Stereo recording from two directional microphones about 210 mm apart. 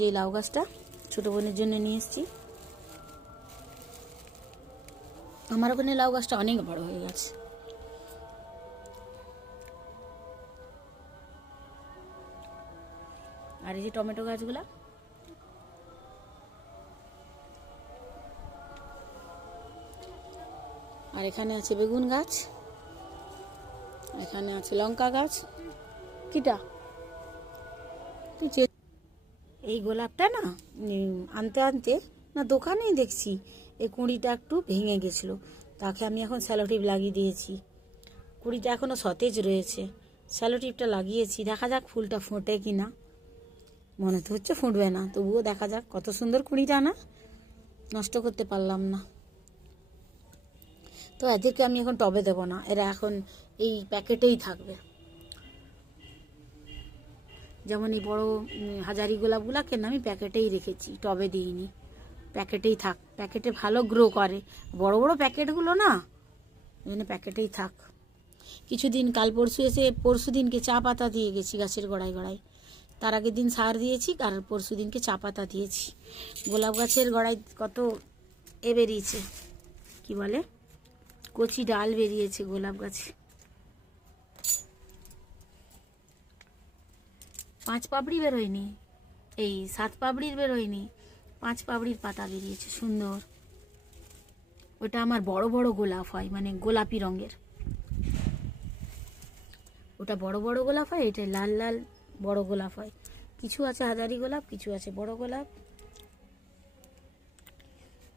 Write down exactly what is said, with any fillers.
এই লাউ গাছটা ছোটো বোনের জন্য নিয়ে এসেছি। আমার ওখানে লাউ গাছটা অনেক বড় হয়ে গেছে। আর এই যে টমেটো গাছগুলা, আর এখানে আছে বেগুন গাছ, এখানে আছে লঙ্কা গাছ। কিটা তুই এই গোলাপটা না আনতে আনতে না দোকানেই দেখছি এই কুঁড়িটা একটু ভেঙে গেছিলো, তাকে আমি এখন স্যালোটিপ লাগিয়ে দিয়েছি। কুঁড়িটা এখনও সতেজ রয়েছে, স্যালোটিপটা লাগিয়েছি, দেখা যাক ফুলটা ফোটে কি না। মনে তো হচ্ছে ফুটবে না, তবুও দেখা যাক। কত সুন্দর কুঁড়িটা না, নষ্ট করতে পারলাম না। তো এদেরকে আমি এখন টবে দেবো না, এরা এখন এই প্যাকেটেই থাকবে। যেমন এই বড়ো হাজারি গোলাপগুলাকে না আমি প্যাকেটেই রেখেছি, টবে দিইনি, প্যাকেটেই থাক। প্যাকেটে ভালো গ্রো করে, বড় বড় প্যাকেটগুলো না, এখানে প্যাকেটেই থাক। কিছুদিন কাল পরশু এসে পরশু দিনকে চা পাতা দিয়ে গেছি গাছের গোড়ায় গোড়ায়। তার আগের দিন সার দিয়েছি, আর পরশু দিনকে চা পাতা দিয়েছি। গোলাপ গাছের গোড়ায় কত এ বেরিয়েছে, কি বলে, কচি ডাল বেরিয়েছে গোলাপ গাছে। পাঁচ পাপড়ি বেরোয়নি, এই সাত পাপড়ির বেরোয়নি, পাঁচ পাপড়ির পাতা বেরিয়েছে সুন্দর। ওটা আমার বড় বড় গোলাপ হয়, মানে গোলাপি রঙের, ওটা বড় বড় গোলাপ হয়, এটা লাল লাল বড় গোলাপ হয়। কিছু আছে হাজারি গোলাপ, কিছু আছে বড় গোলাপ।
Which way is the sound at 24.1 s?
20° right (ahead or behind).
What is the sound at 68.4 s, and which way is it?
Speech, 20° right (ahead or behind).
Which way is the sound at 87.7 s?
15° left (ahead or behind).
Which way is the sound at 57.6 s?
10° right (ahead or behind).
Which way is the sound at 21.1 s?
20° right (ahead or behind).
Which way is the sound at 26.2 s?
10° right (ahead or behind).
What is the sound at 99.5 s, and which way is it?
A woman's voice, 10° left (ahead or behind).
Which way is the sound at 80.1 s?
10° right (ahead or behind).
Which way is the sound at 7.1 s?
15° right (ahead or behind).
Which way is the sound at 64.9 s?
10° right (ahead or behind).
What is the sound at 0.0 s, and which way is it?
A woman's voice, 15° right (ahead or behind).